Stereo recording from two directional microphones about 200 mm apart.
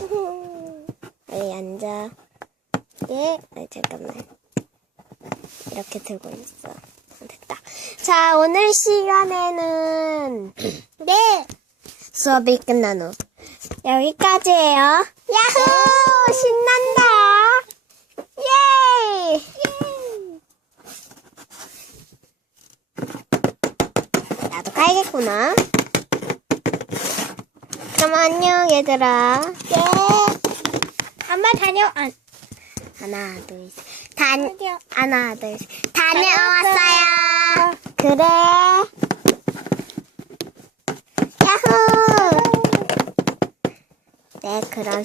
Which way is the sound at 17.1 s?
5° right (ahead or behind).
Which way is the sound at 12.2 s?
15° right (ahead or behind).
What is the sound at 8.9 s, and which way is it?
A child's voice, centre (ahead or behind).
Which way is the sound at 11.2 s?
35° right (ahead or behind).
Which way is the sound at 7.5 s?
Centre (ahead or behind).